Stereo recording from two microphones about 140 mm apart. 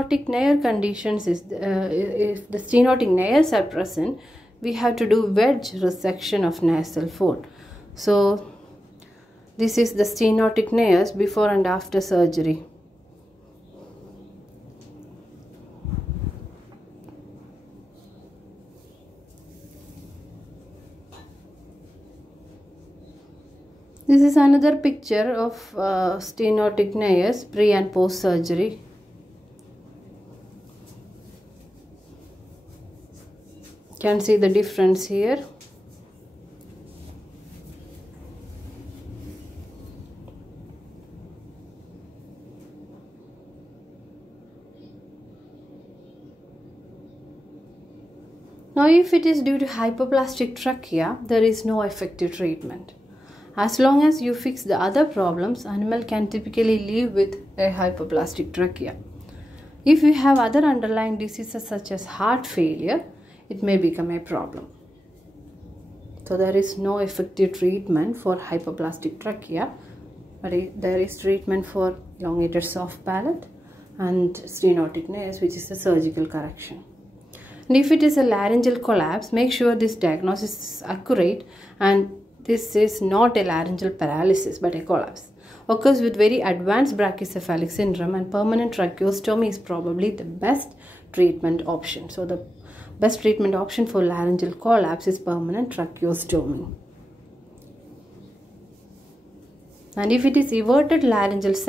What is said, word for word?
stenotic nair conditions is uh, if the stenotic nairs are present, we have to do wedge resection of nasal fold. So this is the stenotic nairs before and after surgery. This is another picture of uh, stenotic nairs pre and post surgery. You can see the difference here. Now, if it is due to hypoplastic trachea, there is no effective treatment. As long as you fix the other problems, animal can typically live with a hypoplastic trachea. If we have other underlying diseases such as heart failure, it may become a problem. So there is no effective treatment for hypoplastic trachea, but there is treatment for elongated soft palate and stenotic nairs, which is a surgical correction. And if it is a laryngeal collapse, make sure this diagnosis is accurate, and this is not a laryngeal paralysis but a collapse. Occurs with very advanced brachycephalic syndrome, and permanent tracheostomy is probably the best treatment option. So the best treatment option for laryngeal collapse is permanent tracheostomy. And if it is everted laryngeal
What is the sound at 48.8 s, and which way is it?
A woman's voice, 5° right (ahead or behind).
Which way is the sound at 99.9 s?
5° right (ahead or behind).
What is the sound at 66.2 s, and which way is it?
A woman's voice, 15° right (ahead or behind).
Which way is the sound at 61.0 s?
5° right (ahead or behind).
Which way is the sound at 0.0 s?
5° right (ahead or behind).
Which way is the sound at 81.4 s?
5° right (ahead or behind).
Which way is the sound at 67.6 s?
15° right (ahead or behind).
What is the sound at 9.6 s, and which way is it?
A woman's voice, centre (ahead or behind).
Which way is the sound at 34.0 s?
10° right (ahead or behind).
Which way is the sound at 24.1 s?
5° right (ahead or behind).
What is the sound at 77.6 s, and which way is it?
A woman's voice, 5° right (ahead or behind).